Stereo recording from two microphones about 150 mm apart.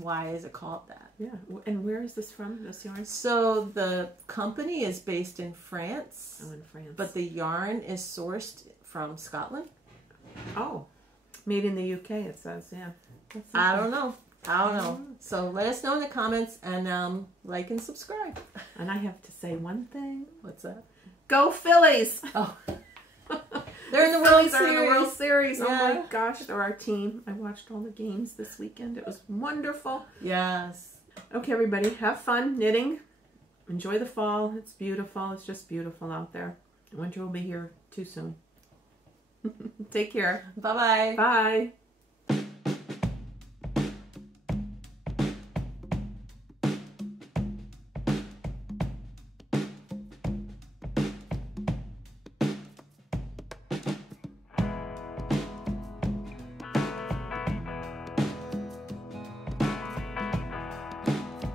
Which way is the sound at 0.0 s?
20° right (ahead or behind).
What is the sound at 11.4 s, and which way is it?
Speech, 15° left (ahead or behind).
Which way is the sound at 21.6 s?
10° left (ahead or behind).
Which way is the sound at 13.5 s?
15° right (ahead or behind).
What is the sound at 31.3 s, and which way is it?
Speech, 15° left (ahead or behind).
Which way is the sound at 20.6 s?
20° right (ahead or behind).